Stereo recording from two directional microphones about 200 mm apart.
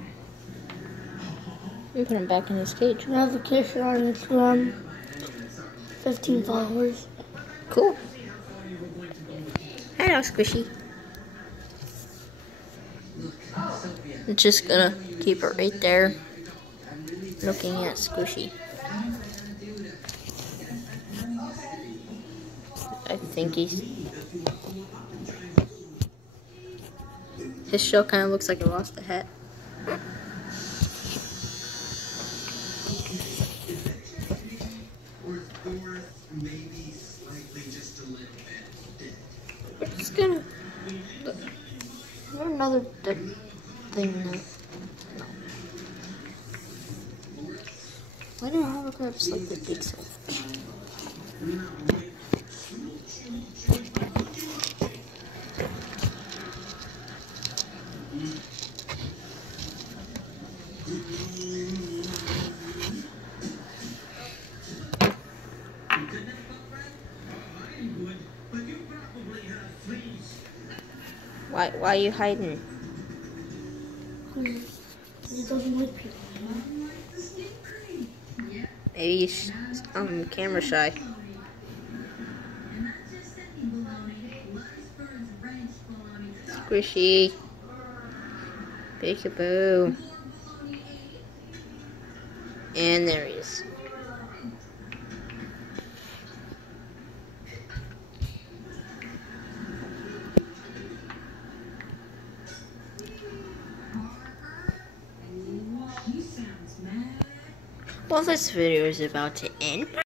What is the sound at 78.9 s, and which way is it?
A woman's voice, 15° right (ahead or behind).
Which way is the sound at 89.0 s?
20° right (ahead or behind).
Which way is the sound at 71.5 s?
5° right (ahead or behind).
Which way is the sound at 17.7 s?
5° left (ahead or behind).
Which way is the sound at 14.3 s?
10° left (ahead or behind).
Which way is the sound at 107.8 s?
5° right (ahead or behind).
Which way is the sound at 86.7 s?
20° right (ahead or behind).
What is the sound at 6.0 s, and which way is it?
A woman's voice, 15° left (ahead or behind).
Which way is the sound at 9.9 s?
Centre (ahead or behind).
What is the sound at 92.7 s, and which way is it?
Speech, 20° right (ahead or behind).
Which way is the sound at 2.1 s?
25° right (ahead or behind).